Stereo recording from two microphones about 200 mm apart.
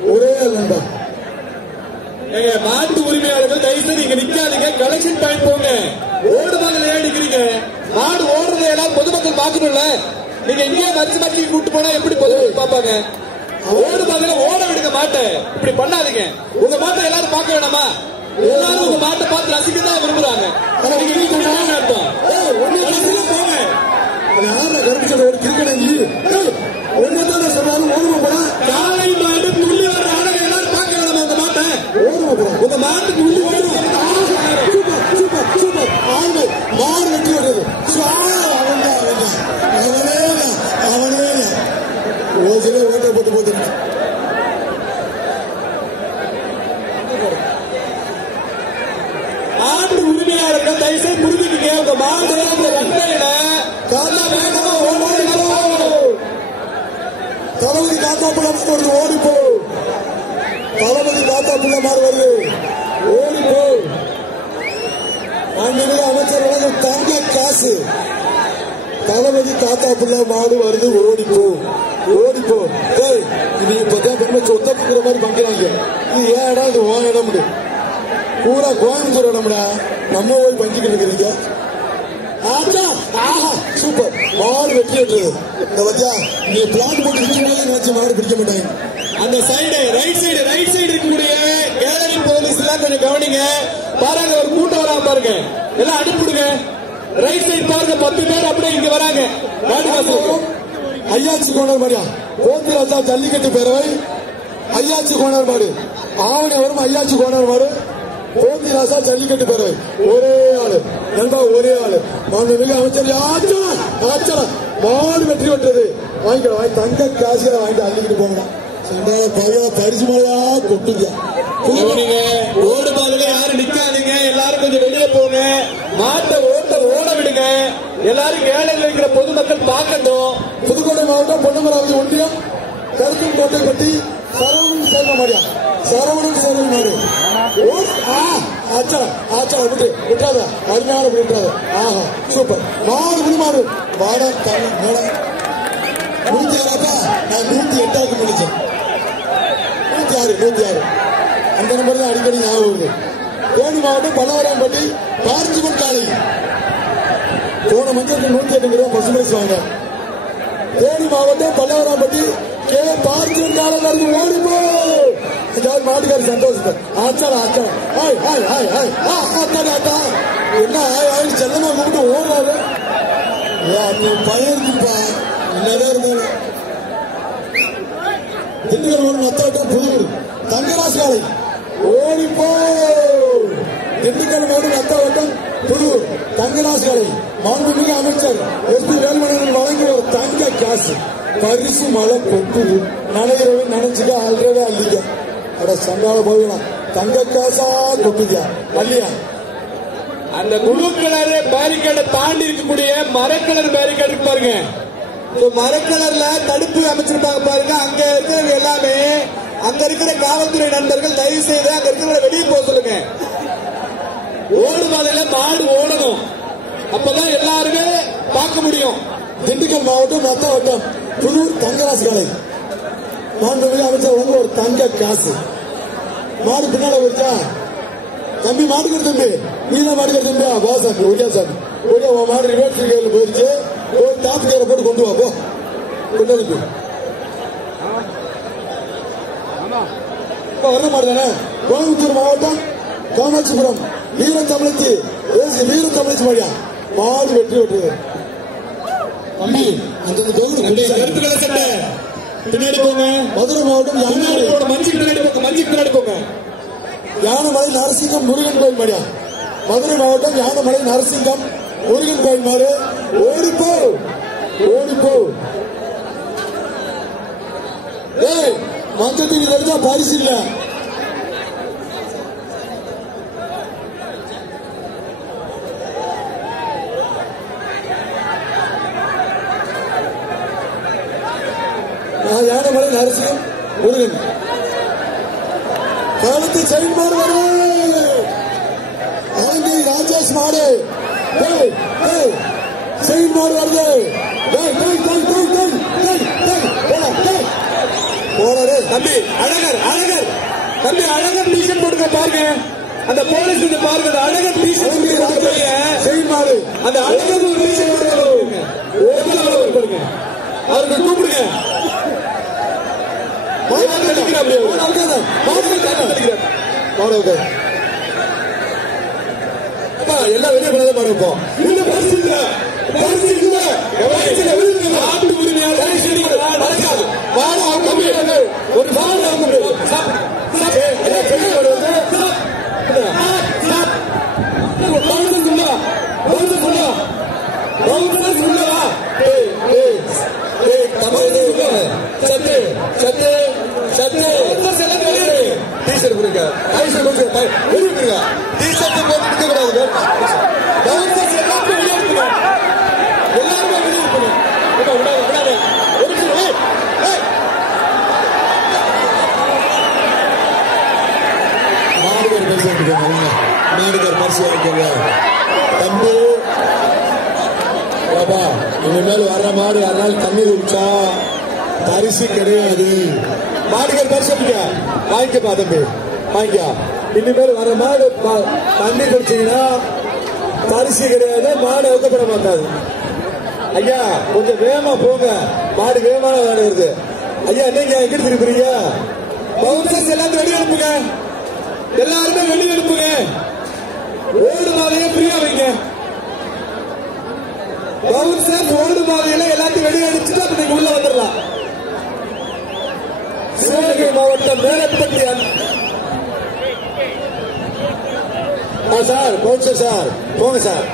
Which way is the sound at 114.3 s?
5° left (ahead or behind).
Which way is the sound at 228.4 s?
10° left (ahead or behind).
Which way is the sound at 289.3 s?
50° right (ahead or behind).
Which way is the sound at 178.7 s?
40° right (ahead or behind).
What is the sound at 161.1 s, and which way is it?
Speech, 5° left (ahead or behind).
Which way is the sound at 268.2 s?
Centre (ahead or behind).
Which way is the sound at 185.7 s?
10° left (ahead or behind).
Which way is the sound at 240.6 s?
10° left (ahead or behind).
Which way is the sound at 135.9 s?
10° left (ahead or behind).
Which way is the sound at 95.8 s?
10° left (ahead or behind).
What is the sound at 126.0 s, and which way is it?
A man's voice, 10° left (ahead or behind).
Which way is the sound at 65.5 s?
10° left (ahead or behind).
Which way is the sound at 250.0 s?
45° right (ahead or behind).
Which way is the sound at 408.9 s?
10° left (ahead or behind).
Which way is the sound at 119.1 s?
50° right (ahead or behind).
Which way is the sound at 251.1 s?
50° right (ahead or behind).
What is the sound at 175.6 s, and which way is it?
Speech, 60° right (ahead or behind).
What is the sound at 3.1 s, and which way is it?
A man's voice, 10° left (ahead or behind).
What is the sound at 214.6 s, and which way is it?
A man's voice, 10° left (ahead or behind).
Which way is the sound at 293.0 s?
10° left (ahead or behind).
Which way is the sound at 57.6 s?
10° left (ahead or behind).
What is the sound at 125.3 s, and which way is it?
Speech, 10° right (ahead or behind).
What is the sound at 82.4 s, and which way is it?
Speech, 10° left (ahead or behind).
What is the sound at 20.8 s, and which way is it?
A man's voice, 10° left (ahead or behind).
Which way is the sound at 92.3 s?
15° right (ahead or behind).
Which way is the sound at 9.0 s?
5° left (ahead or behind).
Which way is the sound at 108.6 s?
10° left (ahead or behind).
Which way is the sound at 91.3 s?
50° right (ahead or behind).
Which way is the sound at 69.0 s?
10° left (ahead or behind).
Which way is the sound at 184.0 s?
10° left (ahead or behind).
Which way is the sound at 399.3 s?
10° left (ahead or behind).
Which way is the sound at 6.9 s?
10° left (ahead or behind).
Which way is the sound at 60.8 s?
15° left (ahead or behind).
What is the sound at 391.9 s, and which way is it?
A man's voice, 10° left (ahead or behind).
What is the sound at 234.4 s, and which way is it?
A man's voice, 10° left (ahead or behind).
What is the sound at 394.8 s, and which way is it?
A man's voice, 10° left (ahead or behind).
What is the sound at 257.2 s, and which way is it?
A man's voice, 10° left (ahead or behind).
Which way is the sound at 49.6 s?
10° left (ahead or behind).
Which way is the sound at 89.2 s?
40° right (ahead or behind).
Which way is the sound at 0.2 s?
10° left (ahead or behind).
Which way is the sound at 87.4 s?
60° right (ahead or behind).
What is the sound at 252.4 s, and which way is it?
A man's voice, 40° right (ahead or behind).